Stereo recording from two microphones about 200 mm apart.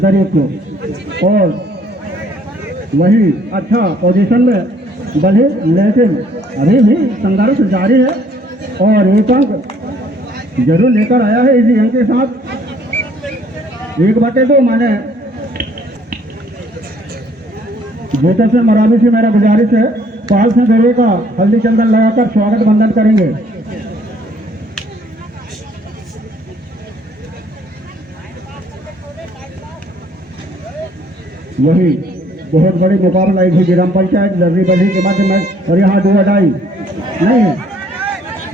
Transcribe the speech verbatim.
और वही अच्छा पोजीशन में बने, लेकिन अभी भी संघर्ष जारी है और एक अंक जरूर लेकर आया है इसी अंक के साथ। एक बटे दो माने जोता से मरावी से मेरा गुजारिश है, पाल से गड़े का हल्दी चंदन लगाकर स्वागत बंधन करेंगे। वही बहुत बड़ी मुकाबला थी ग्राम पंचायत लर्री बली के माध्यम में, और यहाँ दो अढ़ाई नहीं है।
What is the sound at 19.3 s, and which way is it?
A man's voice, 45° right (ahead or behind).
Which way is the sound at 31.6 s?
45° right (ahead or behind).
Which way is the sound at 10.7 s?
50° right (ahead or behind).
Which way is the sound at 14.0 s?
50° right (ahead or behind).